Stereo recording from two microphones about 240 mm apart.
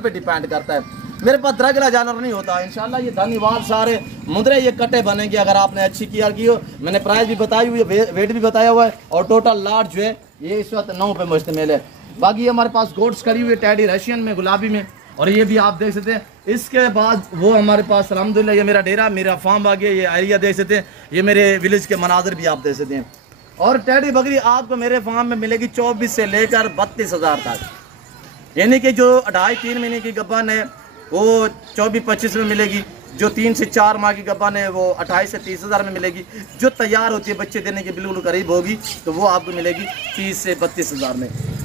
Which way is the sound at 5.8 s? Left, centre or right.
Right.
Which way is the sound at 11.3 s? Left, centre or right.
Right.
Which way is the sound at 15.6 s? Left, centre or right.
Right.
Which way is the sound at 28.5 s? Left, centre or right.
Right.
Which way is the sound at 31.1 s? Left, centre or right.
Right.